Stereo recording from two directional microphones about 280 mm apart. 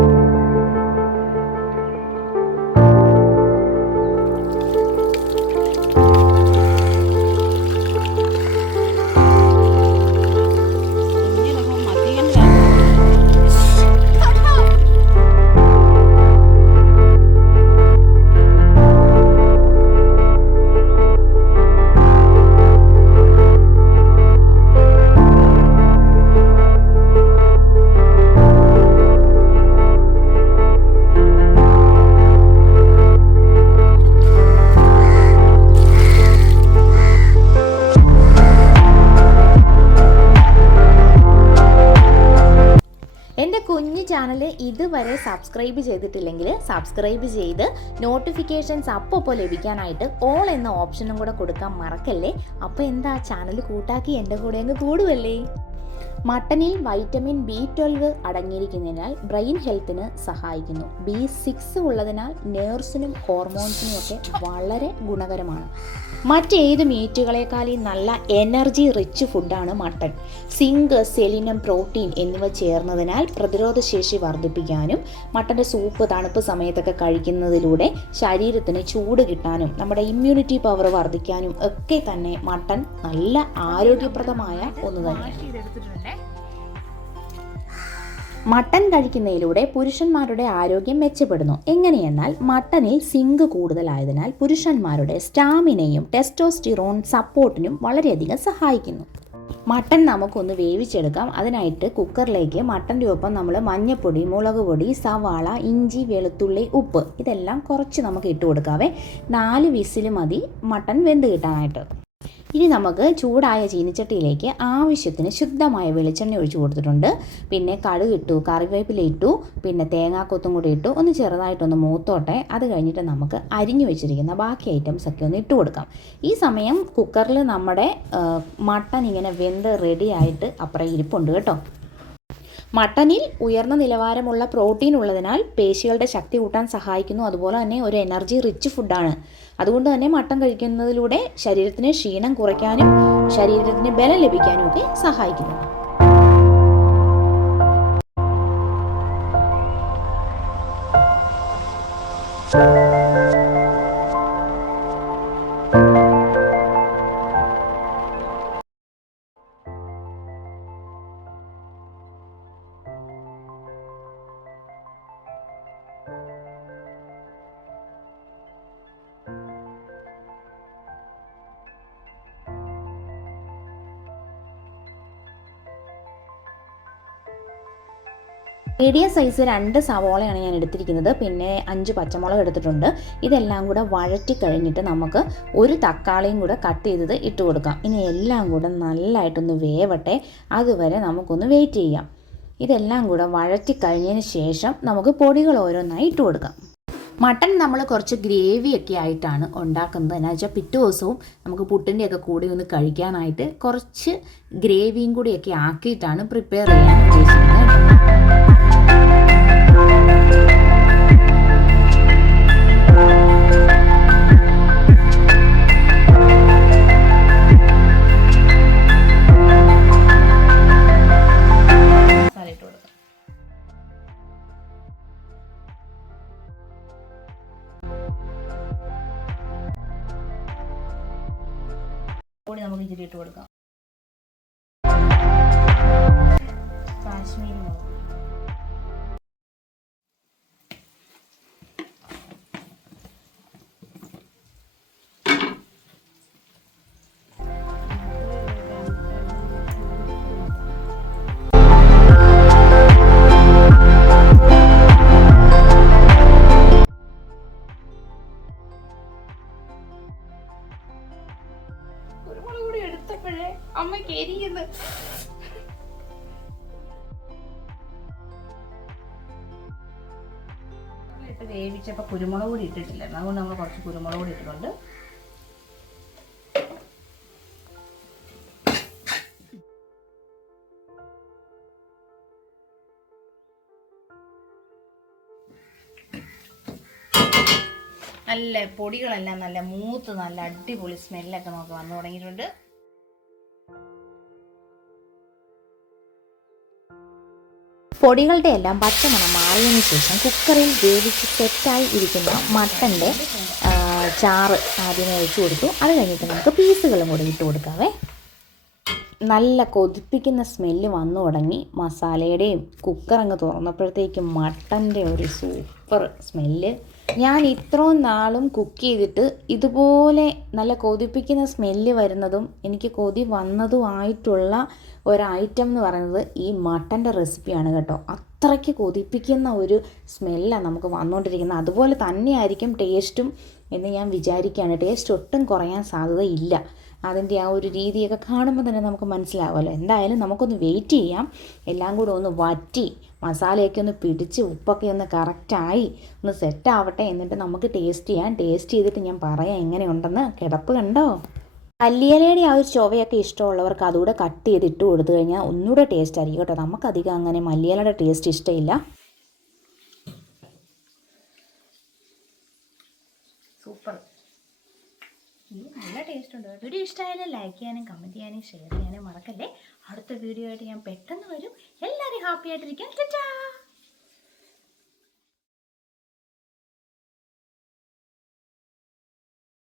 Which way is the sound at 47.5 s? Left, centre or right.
Centre.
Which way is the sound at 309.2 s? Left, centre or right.
Centre.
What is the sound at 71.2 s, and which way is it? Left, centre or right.
A woman's voice, centre.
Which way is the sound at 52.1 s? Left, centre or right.
Centre.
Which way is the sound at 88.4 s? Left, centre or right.
Centre.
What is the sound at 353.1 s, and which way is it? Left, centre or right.
A woman's voice, centre.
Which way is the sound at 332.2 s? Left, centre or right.
Centre.